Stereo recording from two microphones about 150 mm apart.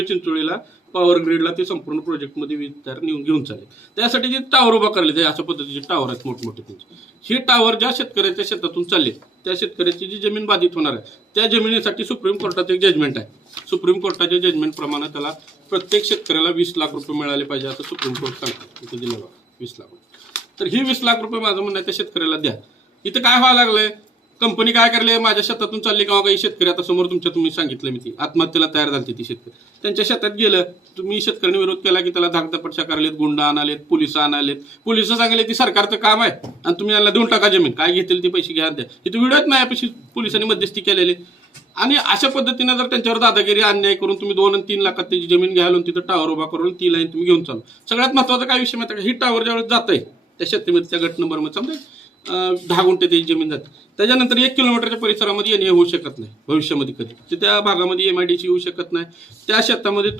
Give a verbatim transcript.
चिंचोळीला power ग्रीडला ते संपूर्ण प्रोजेक्टमध्ये वीज तयार नेऊन घेऊन चालेल. त्यासाठी जे टावर उभा करले ते अशा पद्धतीचे टावर आहेत मोठमोठे त्यांचे. हे टावर ज्या शेतकऱ्याच्या शेतातून चालले त्या शेतकऱ्याची जी जमीन बाधित होणार आहे त्या जमिनीसाठी सुप्रीम कोर्टात एक जजमेंट आहे. सुप्रीम कोर्टाच्या जजमेंट प्रमाणे त्याला प्रत्येक शेतकऱ्याला वीस लाख रुपये मिळाले पाहिजे असं सुप्रीम कोर्ट सांगतं. इथे दिलं बघा वीस लाख रुपये. तर ही वीस लाख रुपये माझं म्हणणं आहे त्या शेतकऱ्याला द्या. इथं काय व्हायला लागलंय, कंपनी काय करले, माझ्या शेतातून चालली किंवा काही शेतकरी आता समोर तुमच्या तुम्ही सांगितलं मी ती आत्महत्येला तयार झाली ती शेतकरी त्यांच्या शेतात गेलं, तुम्ही शेतकऱ्यांनी विरोध केला की त्याला धाकधपटशा करालेत, गुंडा आणालेत, पोलिस आणालेत, पोलिस सांगले ती सरकारचं काम आहे आणि तुम्ही यांना देऊन टाका जमीन, काय घेतील ते पैसे घ्या द्या. इथे व्हिडिओत नाही अपेक्षित पोलिसांनी मध्यस्थी केलेली. आणि अशा पद्धतीने जर त्यांच्यावर दादागिरी अन्याय करून तुम्ही दोन आणि तीन लाखात त्याची जमीन घ्यायला तिथं टावर उभा करून ती लाईन तुम्ही घेऊन चालू. सगळ्यात महत्वाचा काय विषय माहिती आहे का, ही टावर ज्यावेळेस जात आहे त्या शेतीमध्ये त्या गट नंबरमध्ये समजा दहा गुंठे त्याची जमीन जाते, त्याच्यानंतर एक किलोमीटरच्या परिसरामध्ये एन ए होऊ शकत नाही भविष्यामध्ये कधी, त्या भागामध्ये एम आय डी सी येऊ शकत नाही. त्या शेतामध्ये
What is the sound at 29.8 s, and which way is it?
A man's voice, 10° left (ahead or behind).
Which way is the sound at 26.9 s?
5° left (ahead or behind).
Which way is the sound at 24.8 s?
50° left (ahead or behind).